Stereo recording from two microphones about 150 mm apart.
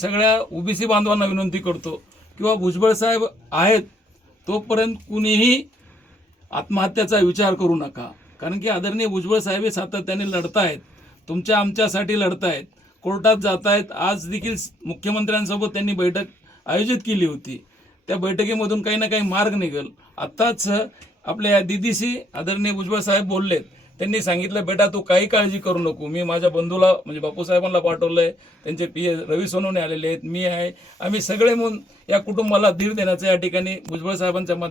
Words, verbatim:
सगळ्या ओबीसी बांधवांना विनंती करतो किंवा भुजबळ साहेब आहेत तोपर्यंत कुणीही आत्महत्याचा विचार करू नका, कारण की आदरणीय भुजबळ साहेब सातत्याने लढतायत, तुमच्या आमच्यासाठी लढतायत, कोर्टात जात आहेत. आज देखील मुख्यमंत्र्यांसोबत त्यांनी बैठक आयोजित केली होती, त्या बैठकीमधून काही ना काही मार्ग निघेल. आत्ताच आपल्या दिदीशी आदरणीय भुजबळ साहेब बोललेत, त्यांनी सांगितलं बेटा तू काही काळजी करू नको, मी माझ्या बंधूला म्हणजे बापूसाहेबांना पाठवलं आहे, त्यांचे पी ए रवी सोनवणे आलेले आहेत, मी आहे, आम्ही सगळे म्हणून या कुटुंबाला धीर देण्याचं या ठिकाणी भुजबळ साहेबांच्या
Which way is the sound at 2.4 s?
15° left (ahead or behind).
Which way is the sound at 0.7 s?
35° left (ahead or behind).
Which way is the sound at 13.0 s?
20° left (ahead or behind).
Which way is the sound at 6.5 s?
15° left (ahead or behind).